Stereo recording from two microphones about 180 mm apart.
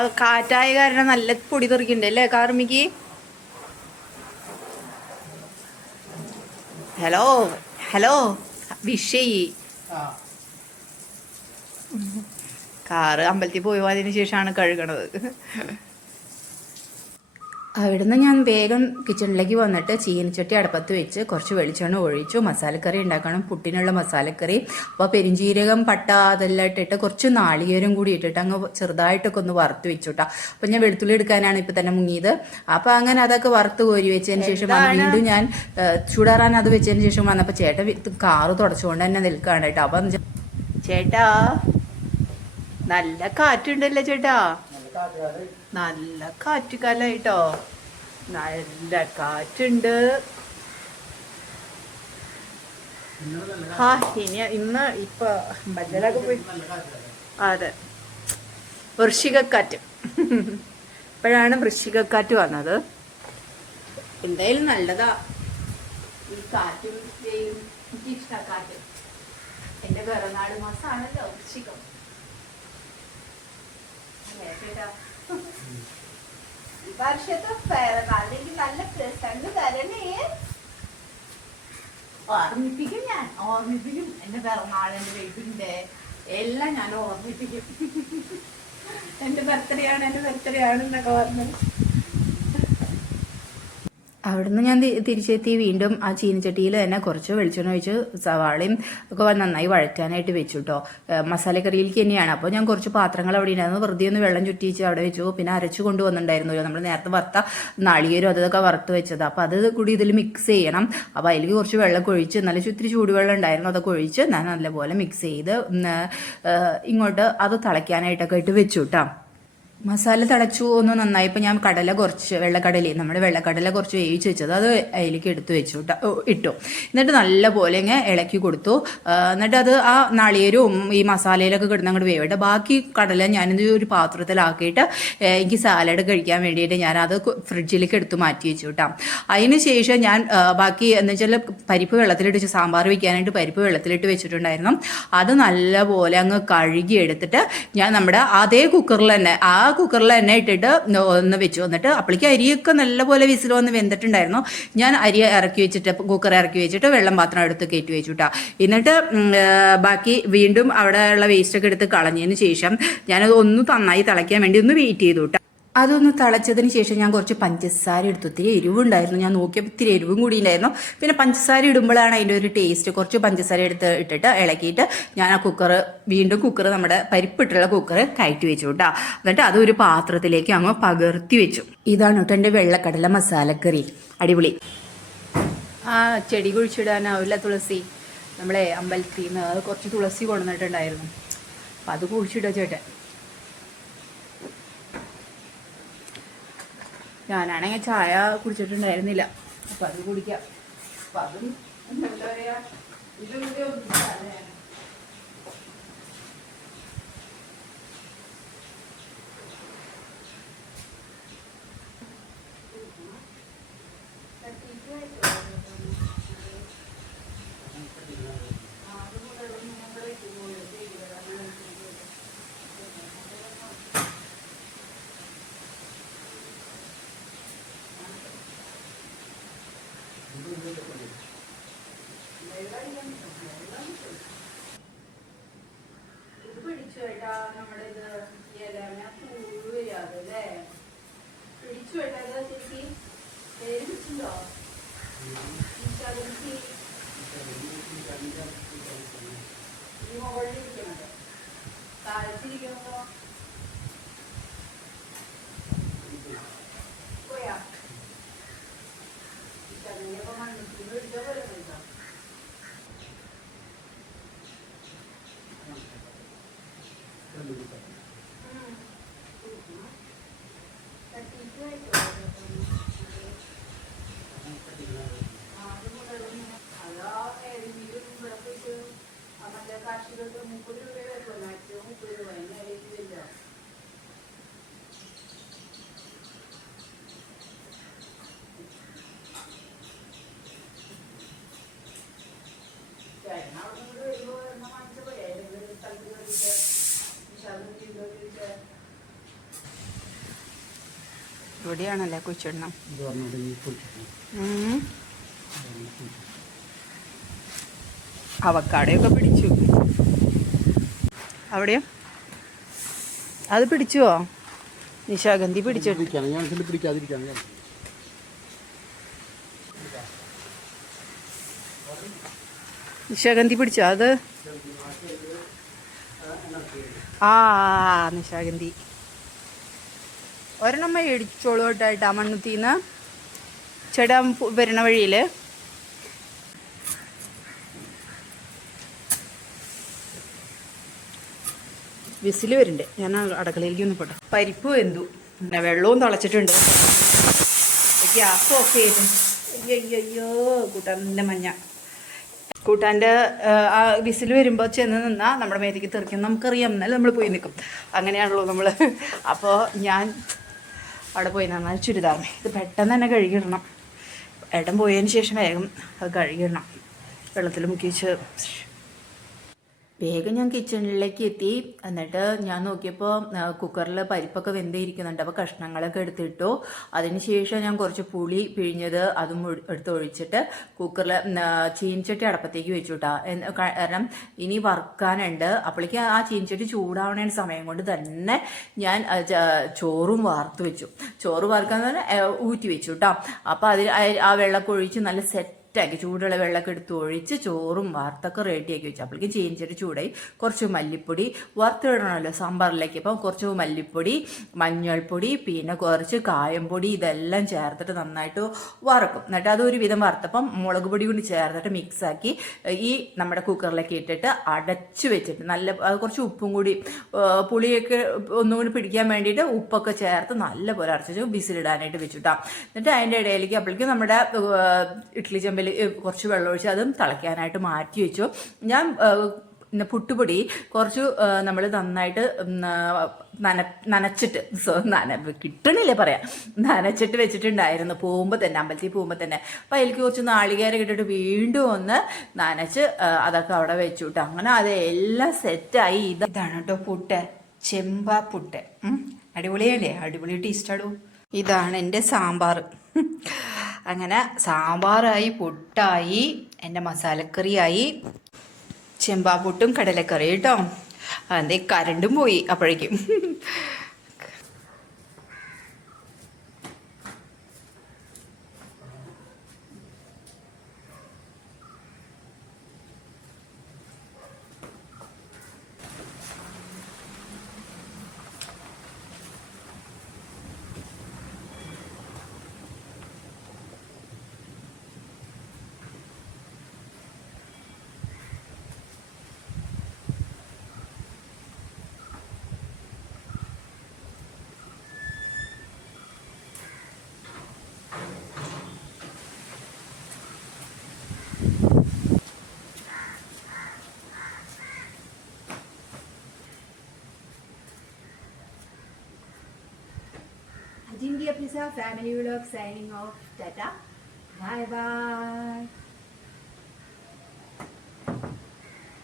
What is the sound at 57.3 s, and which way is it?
Speech, 10° left (ahead or behind).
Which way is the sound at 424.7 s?
10° left (ahead or behind).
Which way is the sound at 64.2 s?
35° left (ahead or behind).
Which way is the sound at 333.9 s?
5° left (ahead or behind).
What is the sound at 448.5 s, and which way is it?
A woman's voice, 5° left (ahead or behind).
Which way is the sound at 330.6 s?
10° left (ahead or behind).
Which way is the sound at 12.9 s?
Centre (ahead or behind).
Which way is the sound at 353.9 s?
5° right (ahead or behind).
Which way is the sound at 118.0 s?
10° left (ahead or behind).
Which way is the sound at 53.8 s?
5° right (ahead or behind).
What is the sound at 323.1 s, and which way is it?
Speech, 5° right (ahead or behind).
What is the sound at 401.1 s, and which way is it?
A woman's voice, 15° left (ahead or behind).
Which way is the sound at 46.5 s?
Centre (ahead or behind).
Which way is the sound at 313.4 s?
5° right (ahead or behind).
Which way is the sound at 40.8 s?
5° right (ahead or behind).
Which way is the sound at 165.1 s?
15° left (ahead or behind).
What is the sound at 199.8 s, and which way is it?
Speech, 60° right (ahead or behind).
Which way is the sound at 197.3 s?
10° right (ahead or behind).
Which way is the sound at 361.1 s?
15° right (ahead or behind).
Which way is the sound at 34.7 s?
10° right (ahead or behind).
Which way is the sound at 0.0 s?
Centre (ahead or behind).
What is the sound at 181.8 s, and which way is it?
A woman's voice, 15° left (ahead or behind).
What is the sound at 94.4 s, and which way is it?
Speech, 10° left (ahead or behind).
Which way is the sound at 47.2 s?
Centre (ahead or behind).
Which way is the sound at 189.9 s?
5° right (ahead or behind).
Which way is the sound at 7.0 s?
Centre (ahead or behind).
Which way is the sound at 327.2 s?
15° right (ahead or behind).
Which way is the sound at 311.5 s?
Centre (ahead or behind).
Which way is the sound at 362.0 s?
5° left (ahead or behind).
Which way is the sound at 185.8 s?
Centre (ahead or behind).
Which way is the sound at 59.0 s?
Centre (ahead or behind).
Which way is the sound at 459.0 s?
5° left (ahead or behind).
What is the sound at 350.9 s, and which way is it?
Speech, 5° left (ahead or behind).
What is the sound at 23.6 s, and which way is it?
A woman's voice, 15° left (ahead or behind).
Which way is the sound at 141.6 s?
5° left (ahead or behind).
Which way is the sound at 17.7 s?
15° left (ahead or behind).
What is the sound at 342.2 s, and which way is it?
Speech, 5° right (ahead or behind).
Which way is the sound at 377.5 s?
10° left (ahead or behind).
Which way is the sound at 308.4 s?
10° left (ahead or behind).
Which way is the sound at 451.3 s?
5° right (ahead or behind).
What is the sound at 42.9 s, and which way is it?
Speech, 5° right (ahead or behind).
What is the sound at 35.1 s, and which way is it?
A woman's voice, 15° left (ahead or behind).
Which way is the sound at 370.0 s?
10° left (ahead or behind).